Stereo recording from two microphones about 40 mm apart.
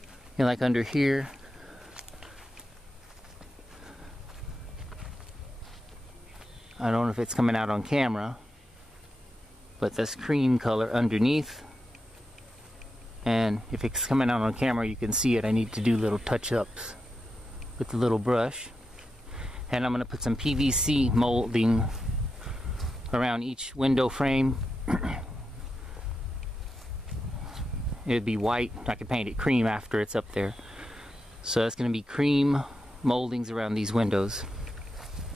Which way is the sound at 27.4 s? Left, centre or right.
Centre.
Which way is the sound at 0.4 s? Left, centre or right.
Centre.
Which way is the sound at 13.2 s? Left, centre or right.
Centre.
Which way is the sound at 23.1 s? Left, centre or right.
Centre.